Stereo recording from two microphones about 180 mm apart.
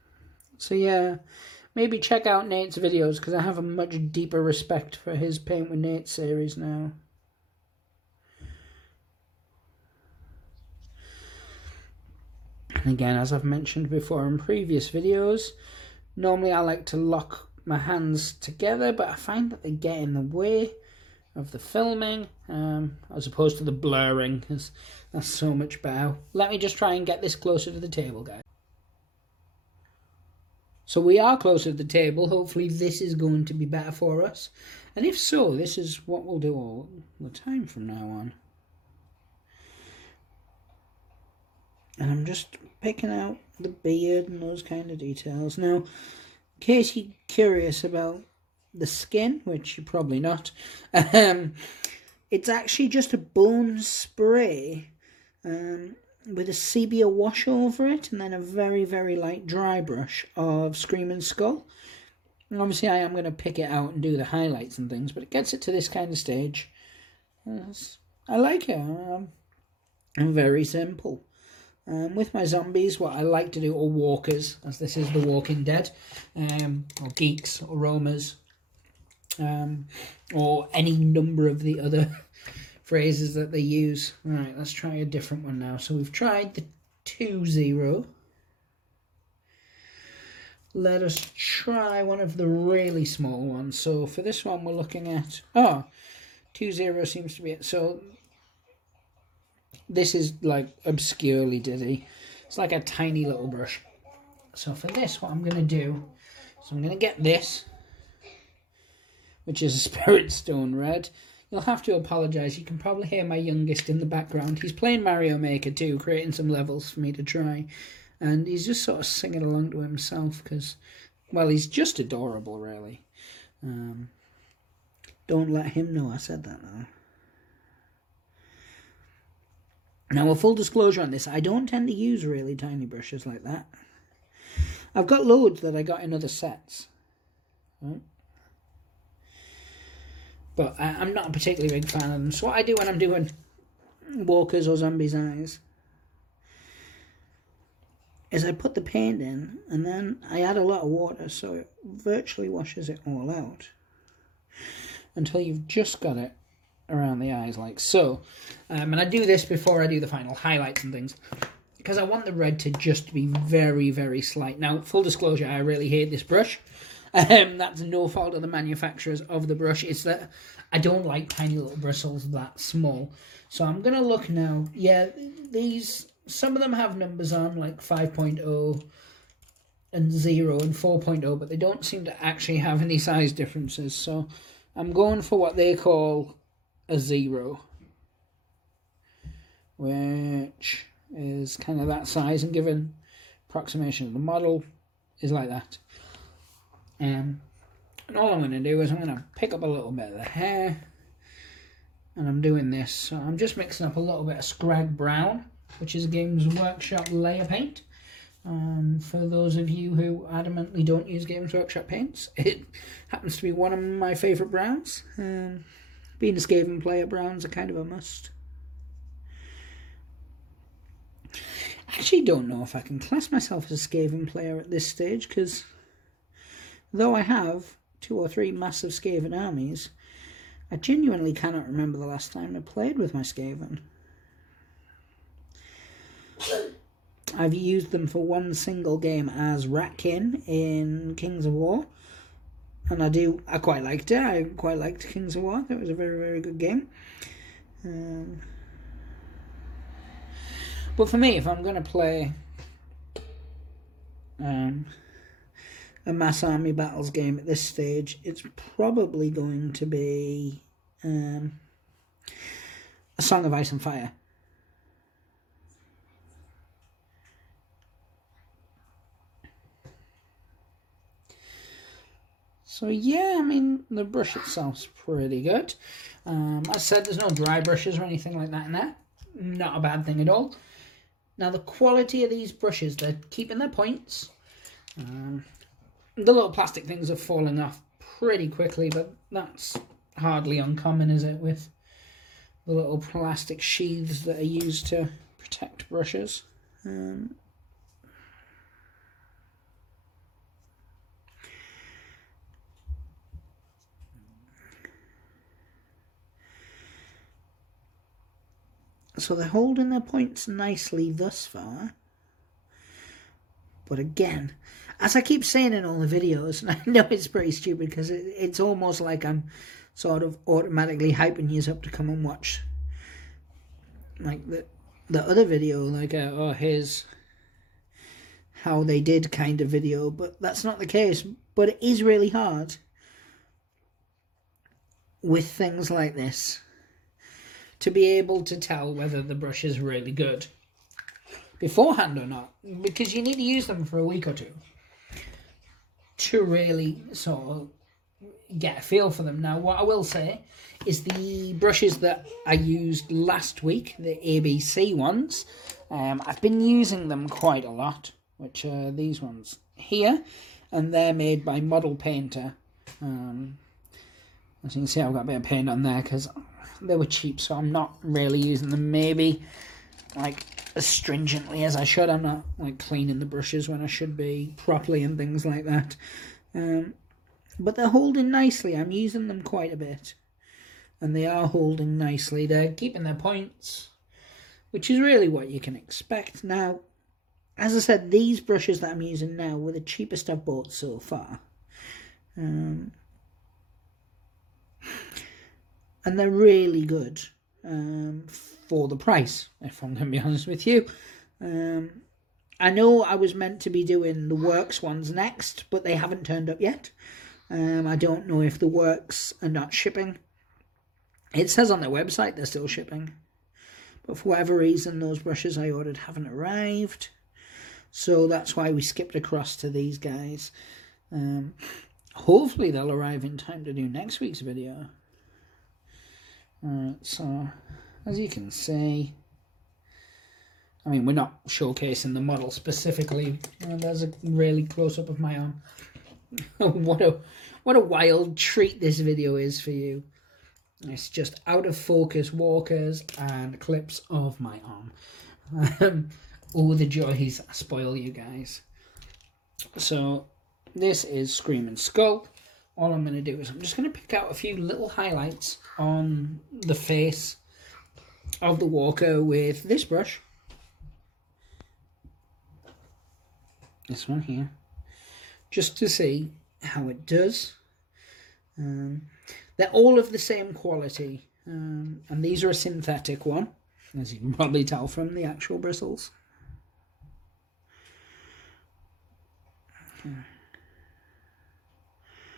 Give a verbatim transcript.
So yeah, maybe check out Nate's videos, because I have a much deeper respect for his Paint with Nate series now. And again, as I've mentioned before in previous videos, normally I like to lock my hands together, but I find that they get in the way of the filming, um, as opposed to the blurring, because that's so much better. Let me just try and get this closer to the table, guys. So we are closer to the table. Hopefully this is going to be better for us. And if so, this is what we'll do all the time from now on. And I'm just picking out the beard and those kind of details. Now, in case you're curious about the skin, which you're probably not, um, it's actually just a bone spray um, with a sepia wash over it, and then a very, very light dry brush of Screaming Skull. And obviously I am going to pick it out and do the highlights and things, but it gets it to this kind of stage. Yes, I like it. Um, I'm very simple. Um, with my zombies, what I like to do, or walkers, as this is The Walking Dead, um, or geeks, or roamers, um, or any number of the other phrases that they use. Right, let's try a different one now. So we've tried the two zero. Let us try one of the really small ones. So for this one, we're looking at, oh, two zero seems to be it. So this is like obscurely Diddy. It's like a tiny little brush. So for this, what I'm going to do is I'm going to get this, which is a Spirit Stone Red. You'll have to apologise. You can probably hear my youngest in the background. He's playing Mario Maker too, creating some levels for me to try. And he's just sort of singing along to himself because, well, he's just adorable, really. Um, don't let him know I said that now. Now, a full disclosure on this, I don't tend to use really tiny brushes like that. I've got loads that I got in other sets. Right? But I, I'm not a particularly big fan of them. So what I do when I'm doing walkers or zombies' eyes is I put the paint in and then I add a lot of water so it virtually washes it all out until you've just got it around the eyes like so. Um, and I do this before I do the final highlights and things because I want the red to just be very, very slight. Now, full disclosure, I really hate this brush. Um, that's no fault of the manufacturers of the brush. It's that I don't like tiny little bristles that small. So I'm going to look now. Yeah, these, some of them have numbers on, like five point oh and zero and four point oh, but they don't seem to actually have any size differences. So I'm going for what they call a zero, which is kind of that size, and given approximation of the model is like that. Um, and all I'm going to do is I'm going to pick up a little bit of the hair, and I'm doing this. So I'm just mixing up a little bit of Scrag Brown, which is Games Workshop layer paint. Um, for those of you who adamantly don't use Games Workshop paints, it happens to be one of my favourite browns. Um, being a Skaven player, browns are kind of a must. I actually don't know if I can class myself as a Skaven player at this stage, because though I have two or three massive Skaven armies, I genuinely cannot remember the last time I played with my Skaven. I've used them for one single game as Ratkin in Kings of War, and I do, I quite liked it. I quite liked Kings of War. It was a very, very good game. Um, but for me, if I'm going to play um, a Mass Army Battles game at this stage, it's probably going to be um, A Song of Ice and Fire. So yeah, I mean, the brush itself's pretty good. Um, as I said, there's no dry brushes or anything like that in there. Not a bad thing at all. Now, the quality of these brushes, they're keeping their points. Um, the little plastic things are falling off pretty quickly, but that's hardly uncommon, is it, with the little plastic sheaths that are used to protect brushes. Um, So they're holding their points nicely thus far. But again, as I keep saying in all the videos, and I know it's pretty stupid because it, it's almost like I'm sort of automatically hyping you up to come and watch like the, the other video, like a, oh, here's how they did kind of video. But that's not the case. But it is really hard with things like this to be able to tell whether the brush is really good beforehand or not, because you need to use them for a week or two to really sort of get a feel for them. Now, what I will say is the brushes that I used last week, the A B C ones, um, I've been using them quite a lot, which are these ones here, and they're made by Model Painter. Um, as you can see, I've got a bit of paint on there because they were cheap, so I'm not really using them maybe like as stringently as I should. I'm not like cleaning the brushes when I should be properly and things like that. Um, but they're holding nicely. I'm using them quite a bit, and they are holding nicely. They're keeping their points, which is really what you can expect. Now, as I said, these brushes that I'm using now were the cheapest I've bought so far. Um... And they're really good um, for the price, if I'm going to be honest with you. Um, I know I was meant to be doing the Works ones next, but they haven't turned up yet. Um, I don't know if the Works are not shipping. It says on their website they're still shipping. But for whatever reason, those brushes I ordered haven't arrived. So that's why we skipped across to these guys. Um, hopefully they'll arrive in time to do next week's video. Alright, so as you can see, I mean, we're not showcasing the model specifically. Uh, there's a really close-up of my arm. what a what a wild treat this video is for you. It's just out of focus walkers and clips of my arm. Um, all the joys spoil you guys. So this is Screaming Skull. All I'm going to do is I'm just going to pick out a few little highlights on the face of the walker with this brush. This one here. Just to see how it does. Um, they're all of the same quality. Um, and these are a synthetic one, as you can probably tell from the actual bristles. Okay.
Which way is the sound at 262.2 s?
45° right (ahead or behind).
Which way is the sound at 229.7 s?
40° right (ahead or behind).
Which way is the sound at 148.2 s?
50° right (ahead or behind).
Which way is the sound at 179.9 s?
65° right (ahead or behind).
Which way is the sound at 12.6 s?
30° right (ahead or behind).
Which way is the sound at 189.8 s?
30° right (ahead or behind).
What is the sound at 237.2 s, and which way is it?
Speech, 40° right (ahead or behind).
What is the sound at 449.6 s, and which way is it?
Speech, 40° right (ahead or behind).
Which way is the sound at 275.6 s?
50° right (ahead or behind).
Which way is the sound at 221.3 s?
35° right (ahead or behind).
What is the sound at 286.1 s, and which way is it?
Speech, 45° right (ahead or behind).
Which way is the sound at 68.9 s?
25° right (ahead or behind).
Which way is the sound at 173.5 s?
60° right (ahead or behind).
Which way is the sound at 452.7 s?
60° right (ahead or behind).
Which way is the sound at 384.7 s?
60° right (ahead or behind).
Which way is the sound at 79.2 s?
40° right (ahead or behind).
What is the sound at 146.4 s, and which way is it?
Snort, 45° right (ahead or behind).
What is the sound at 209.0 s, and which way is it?
Speech, 60° right (ahead or behind).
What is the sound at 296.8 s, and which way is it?
Speech, 55° right (ahead or behind).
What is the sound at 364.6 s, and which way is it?
Speech, 25° right (ahead or behind).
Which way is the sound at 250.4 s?
30° right (ahead or behind).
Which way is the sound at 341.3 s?
30° right (ahead or behind).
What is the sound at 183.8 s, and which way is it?
Speech, 30° right (ahead or behind).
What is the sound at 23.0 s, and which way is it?
Speech, 25° right (ahead or behind).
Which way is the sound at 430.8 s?
25° right (ahead or behind).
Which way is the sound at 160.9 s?
50° right (ahead or behind).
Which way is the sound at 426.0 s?
30° right (ahead or behind).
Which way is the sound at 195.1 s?
30° right (ahead or behind).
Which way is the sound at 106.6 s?
50° right (ahead or behind).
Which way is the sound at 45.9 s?
35° right (ahead or behind).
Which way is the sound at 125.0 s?
45° right (ahead or behind).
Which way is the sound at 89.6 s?
55° right (ahead or behind).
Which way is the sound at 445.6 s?
55° right (ahead or behind).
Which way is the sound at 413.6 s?
50° right (ahead or behind).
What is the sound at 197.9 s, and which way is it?
Speech, 55° right (ahead or behind).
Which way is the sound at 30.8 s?
25° right (ahead or behind).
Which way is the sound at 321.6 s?
60° right (ahead or behind).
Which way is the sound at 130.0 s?
45° right (ahead or behind).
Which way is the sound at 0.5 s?
20° right (ahead or behind).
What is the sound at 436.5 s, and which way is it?
Speech, 40° right (ahead or behind).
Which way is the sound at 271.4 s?
25° right (ahead or behind).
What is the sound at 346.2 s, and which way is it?
Speech, 65° right (ahead or behind).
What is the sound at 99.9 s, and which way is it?
Speech, 30° right (ahead or behind).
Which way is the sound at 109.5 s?
25° right (ahead or behind).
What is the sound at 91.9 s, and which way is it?
Speech, 60° right (ahead or behind).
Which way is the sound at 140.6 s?
45° right (ahead or behind).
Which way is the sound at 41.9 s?
40° right (ahead or behind).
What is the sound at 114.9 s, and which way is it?
Speech, 50° right (ahead or behind).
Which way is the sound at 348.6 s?
65° right (ahead or behind).